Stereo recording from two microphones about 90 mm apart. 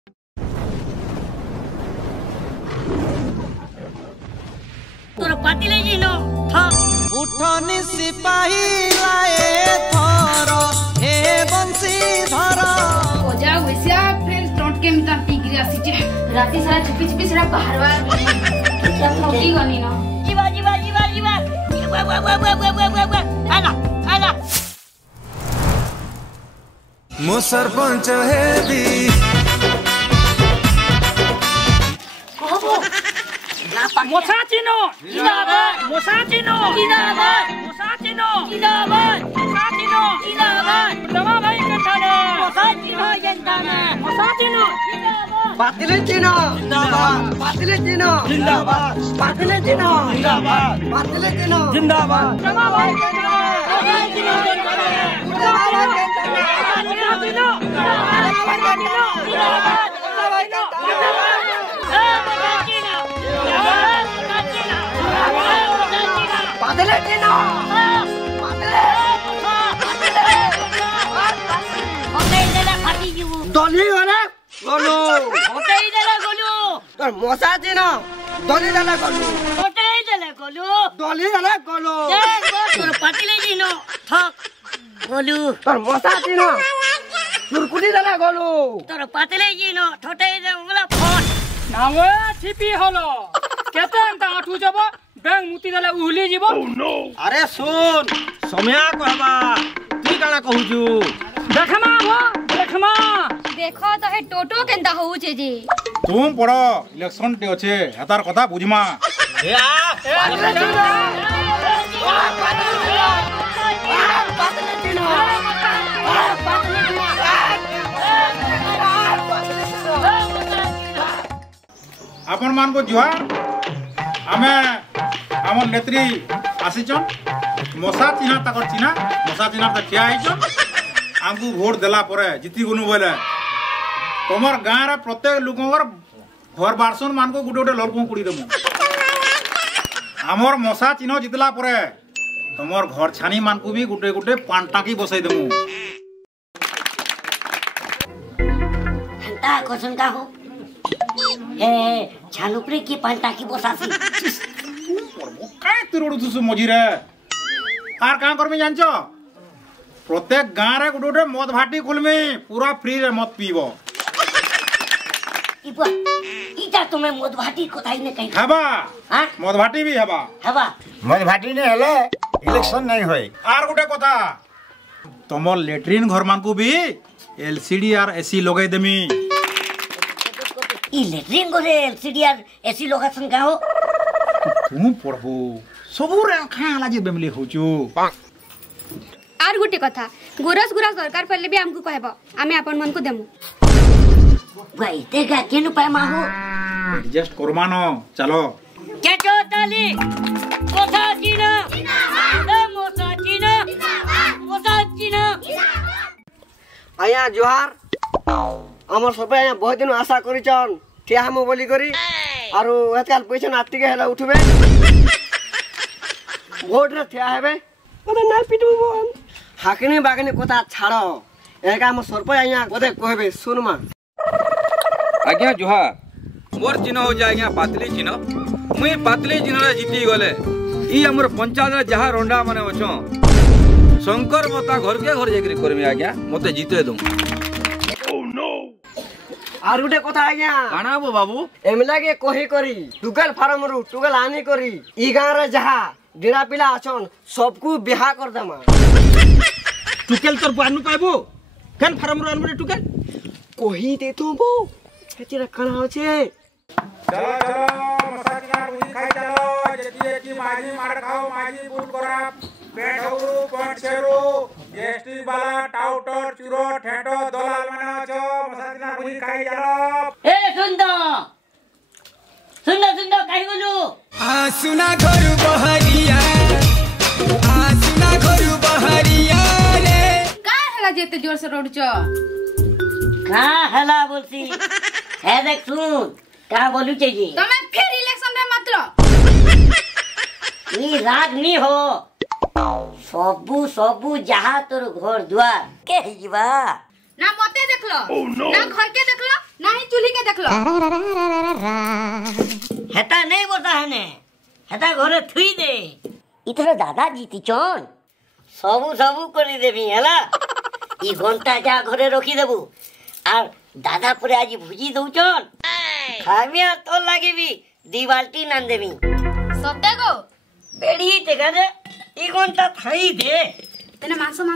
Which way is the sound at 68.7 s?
Centre (ahead or behind).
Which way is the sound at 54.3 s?
10° left (ahead or behind).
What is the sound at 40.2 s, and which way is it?
Speech, 15° right (ahead or behind).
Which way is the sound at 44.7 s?
Centre (ahead or behind).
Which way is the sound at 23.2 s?
5° right (ahead or behind).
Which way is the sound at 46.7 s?
Centre (ahead or behind).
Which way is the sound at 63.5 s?
5° right (ahead or behind).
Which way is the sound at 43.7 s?
50° right (ahead or behind).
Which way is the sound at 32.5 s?
Centre (ahead or behind).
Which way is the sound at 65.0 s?
Centre (ahead or behind).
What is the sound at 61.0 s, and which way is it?
Chatter, 20° right (ahead or behind).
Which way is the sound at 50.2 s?
Centre (ahead or behind).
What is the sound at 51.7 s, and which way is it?
Music, 25° right (ahead or behind).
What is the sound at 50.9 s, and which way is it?
Speech, 50° right (ahead or behind).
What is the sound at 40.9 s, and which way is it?
Music, 5° right (ahead or behind).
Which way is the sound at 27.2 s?
Centre (ahead or behind).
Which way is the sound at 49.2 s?
25° right (ahead or behind).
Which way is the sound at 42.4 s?
25° right (ahead or behind).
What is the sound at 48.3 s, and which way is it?
Speech, centre (ahead or behind).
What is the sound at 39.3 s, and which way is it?
Music, centre (ahead or behind).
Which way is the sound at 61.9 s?
Centre (ahead or behind).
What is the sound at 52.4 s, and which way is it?
Speech, 5° right (ahead or behind).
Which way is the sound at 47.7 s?
15° right (ahead or behind).